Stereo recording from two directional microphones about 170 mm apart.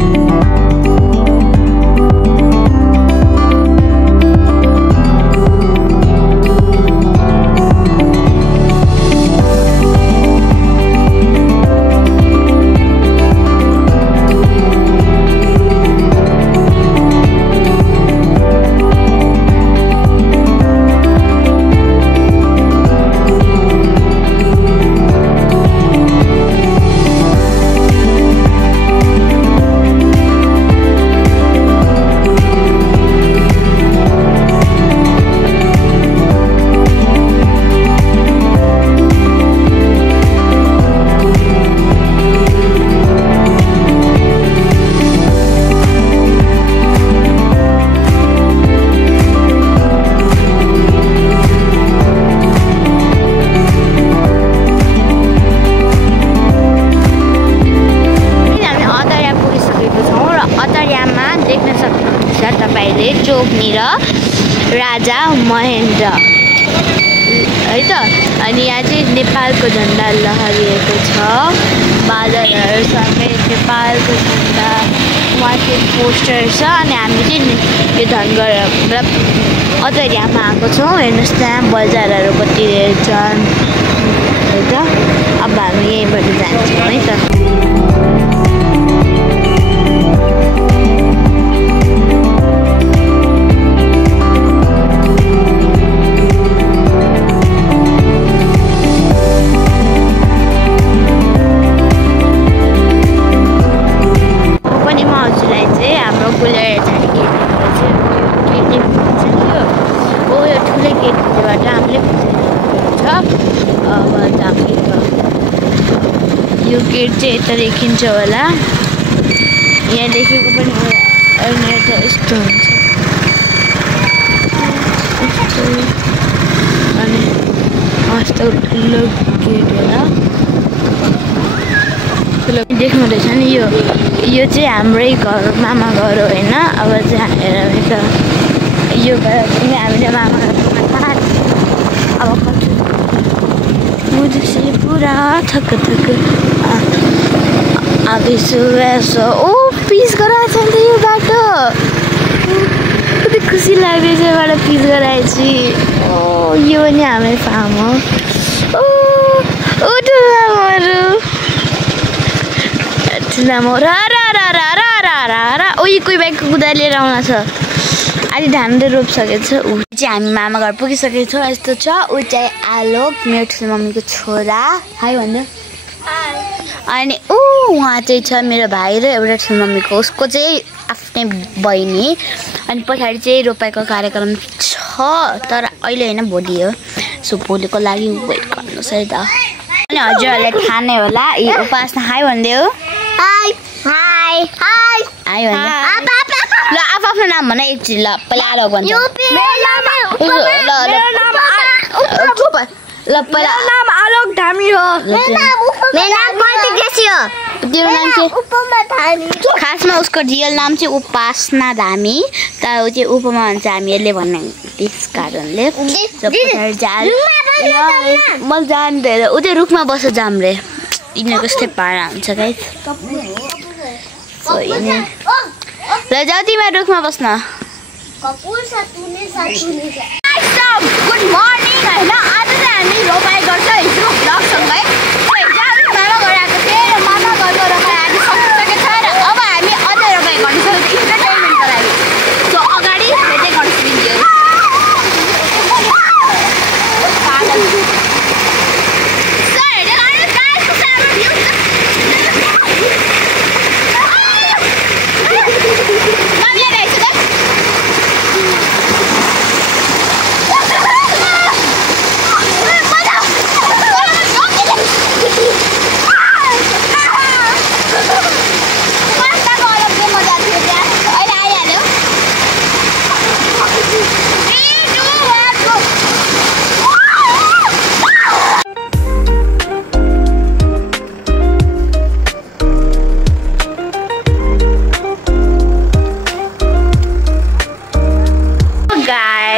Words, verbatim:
जोग्नी र राजा महेन्द्र है त। अनि यहाँ चाहिँ नेपालको झण्डा लहरिएको छ, बादलहरू समेत नेपालको झण्डा, वहाँ चाहिँ पोस्टर छ। अनि हामी चाहिँ यो धनगढ मतलब अतरियामा आएको छौँ। हेर्नुहोस् त्यहाँ बजारहरू कति छन् है त। अब हामी यहीँबाट जान्छौँ है त। यो गेट चाहिँ यता देखिन्छ होला, यहाँ देखेको पनि होइन, यता यस्तो हुन्छ। अनि यस्तो ठुलो गेट होला, ठुलो देख्नु रहेछ नि। यो यो चाहिँ हाम्रै घर, मामा घर हो होइन। अब चाहिँ हेर त यो घर पनि हामीले मामा घरमा अब कति मुझसे पूरा थक थक अभी सुबह सो ओ पिस गराएछ नि त यो बाटो। कति खुसी लाग्दैछ एउटा पिस गराएपछि। ओ यो पनि हाम्रो फार्म हो। ओ ओ ठुलामहरू ठुलाम र र र र र र ओ यो कोही बाइकको कुदा लिएर आउन छ। अहिले धान चाहिँ रोपिसकेको छ। ऊ चाहिँ हामी मामा घर पुगिसकेको छौँ। यस्तो छ, ऊ चाहिँ आलोक मेरो ठुलो मम्मीको छोरा। हाई भन्दा अनि ऊ उहाँ चाहिँ छ मेरो भाइ र एउटा ठुलो मम्मीको, उसको चाहिँ आफ्नै बहिनी। अनि पछाडि चाहिँ रोपाइको कार्यक्रम छ, तर अहिले होइन भोलि हो। सो भोलिको लागि वेट गर्नुहोस् है त। अनि हजुरहरूलाई थाहा नै होला, यी उपासना हाई भन्दै हो। हाई हाई हाई हाई भन्दै ल आफ आफ्नो नाम भन एकचोटि। ल पहिला आलोक भन्छ। ल ल पहिला नाम आलोक धामी हो। मेरो नाम प्रतिकेशी हो। त्यो नाम चाहिँ उपमा धामी। खासमा उसको रियल नाम चाहिँ उपासना धामी, तर ऊ चाहिँ उपमा भन्छ हामीहरूले भन्ने त्यस कारणले। मैले जान्दैन, ऊ चाहिँ रुखमा बस्छ जाम रे। यिनीहरूको यस्तै पारा हुन्छ गाइस। ल जाऊ तिमीहरू रुखमा बस्न। गुड मर्निङ होइन, आज चाहिँ हामी रोपाइ गर्छ हिजो ब्लगसँगै। हिजो हामी मामा घर आएको थिएँ र मामा घरको रोपाइ आज सकिसकेको छ र अब हामी अझै रोपाइ गर्नु सक्छौँ इन्टरटेनमेन्टको लागि। सो अगाडि भेट्दै गर्छु भिडियो।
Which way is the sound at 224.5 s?
10° right (ahead or behind).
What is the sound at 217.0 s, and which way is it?
A woman's voice, 35° right (ahead or behind).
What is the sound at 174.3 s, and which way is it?
A child's voice, 20° right (ahead or behind).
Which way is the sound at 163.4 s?
5° left (ahead or behind).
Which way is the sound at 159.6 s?
5° left (ahead or behind).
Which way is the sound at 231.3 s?
10° left (ahead or behind).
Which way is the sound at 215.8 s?
45° right (ahead or behind).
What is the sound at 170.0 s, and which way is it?
A woman's voice, centre (ahead or behind).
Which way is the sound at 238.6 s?
5° left (ahead or behind).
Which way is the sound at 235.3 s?
10° left (ahead or behind).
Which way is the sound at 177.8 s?
30° left (ahead or behind).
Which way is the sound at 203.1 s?
30° left (ahead or behind).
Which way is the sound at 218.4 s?
20° right (ahead or behind).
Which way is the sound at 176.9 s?
10° left (ahead or behind).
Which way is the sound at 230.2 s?
10° left (ahead or behind).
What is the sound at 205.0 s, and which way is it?
A child's voice, 25° left (ahead or behind).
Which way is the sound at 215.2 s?
5° right (ahead or behind).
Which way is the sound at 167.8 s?
5° right (ahead or behind).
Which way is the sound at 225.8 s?
Centre (ahead or behind).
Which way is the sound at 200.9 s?
10° right (ahead or behind).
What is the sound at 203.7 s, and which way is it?
Speech, 10° right (ahead or behind).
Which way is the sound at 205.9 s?
5° right (ahead or behind).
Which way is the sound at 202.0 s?
5° left (ahead or behind).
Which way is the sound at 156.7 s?
Centre (ahead or behind).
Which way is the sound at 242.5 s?
15° left (ahead or behind).